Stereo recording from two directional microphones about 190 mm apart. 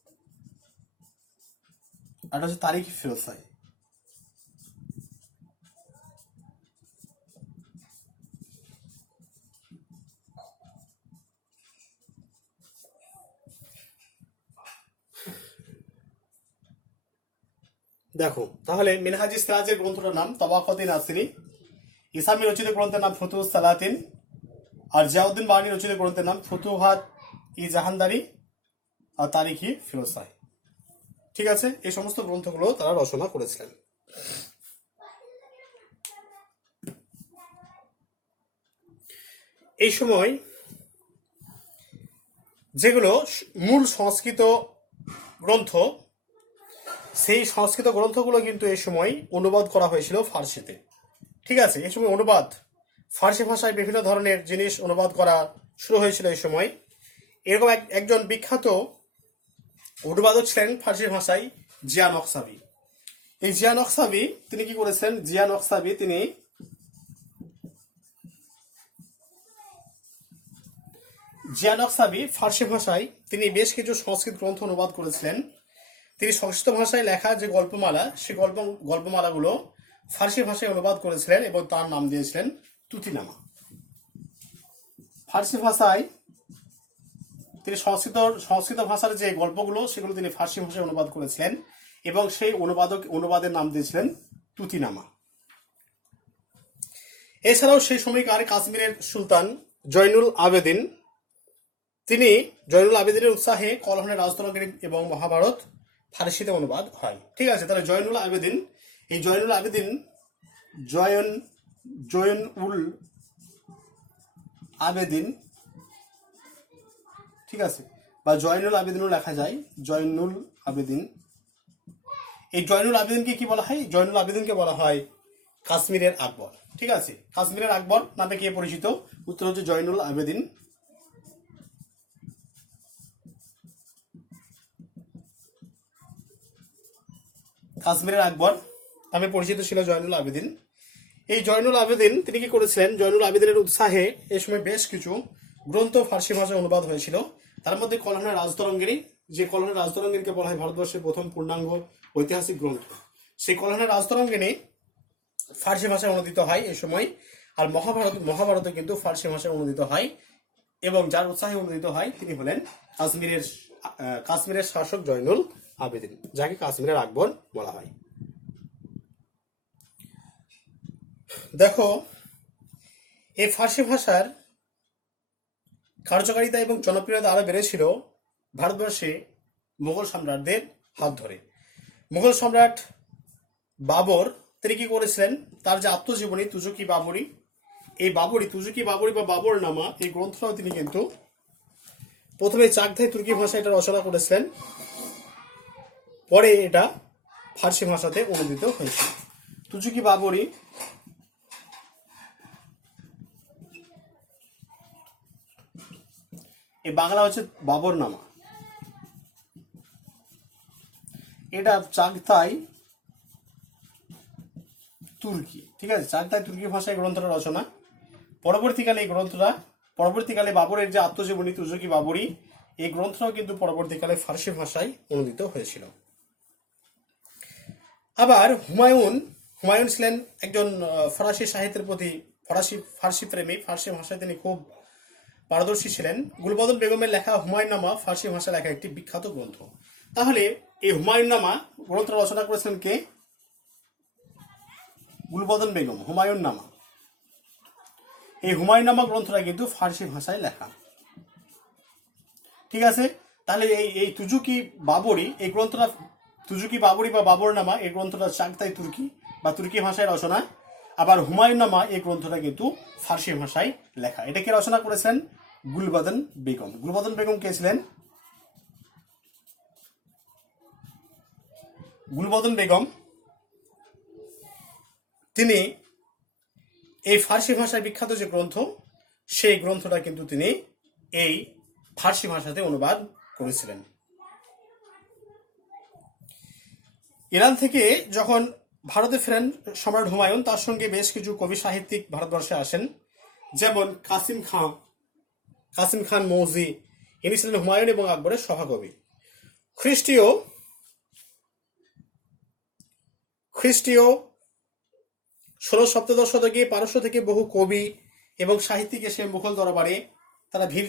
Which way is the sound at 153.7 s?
50° left (ahead or behind).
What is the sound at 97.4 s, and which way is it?
Speech, 55° left (ahead or behind).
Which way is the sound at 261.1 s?
40° left (ahead or behind).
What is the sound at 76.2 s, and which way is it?
Speech, 55° left (ahead or behind).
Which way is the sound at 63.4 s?
50° left (ahead or behind).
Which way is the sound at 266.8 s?
40° left (ahead or behind).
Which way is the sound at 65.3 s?
15° left (ahead or behind).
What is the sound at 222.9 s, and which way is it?
Speech, 40° left (ahead or behind).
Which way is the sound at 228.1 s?
55° left (ahead or behind).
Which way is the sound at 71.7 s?
45° left (ahead or behind).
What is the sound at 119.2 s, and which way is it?
Speech, 15° left (ahead or behind).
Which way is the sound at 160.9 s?
55° left (ahead or behind).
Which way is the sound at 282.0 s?
55° left (ahead or behind).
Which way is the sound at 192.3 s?
55° left (ahead or behind).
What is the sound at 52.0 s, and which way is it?
Speech, 55° left (ahead or behind).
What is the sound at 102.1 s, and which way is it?
Speech, 60° left (ahead or behind).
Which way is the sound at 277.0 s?
50° left (ahead or behind).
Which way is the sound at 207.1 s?
40° left (ahead or behind).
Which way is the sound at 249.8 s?
15° left (ahead or behind).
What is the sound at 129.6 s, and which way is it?
Speech, 35° left (ahead or behind).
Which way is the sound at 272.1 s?
40° left (ahead or behind).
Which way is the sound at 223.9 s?
50° left (ahead or behind).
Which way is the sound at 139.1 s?
50° left (ahead or behind).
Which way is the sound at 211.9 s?
40° left (ahead or behind).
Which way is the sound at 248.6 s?
35° left (ahead or behind).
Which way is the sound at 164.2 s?
50° left (ahead or behind).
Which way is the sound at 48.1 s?
60° left (ahead or behind).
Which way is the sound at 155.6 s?
55° left (ahead or behind).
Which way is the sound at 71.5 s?
40° left (ahead or behind).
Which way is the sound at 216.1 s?
35° left (ahead or behind).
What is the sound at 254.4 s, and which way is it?
Speech, 15° left (ahead or behind).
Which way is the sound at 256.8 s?
40° left (ahead or behind).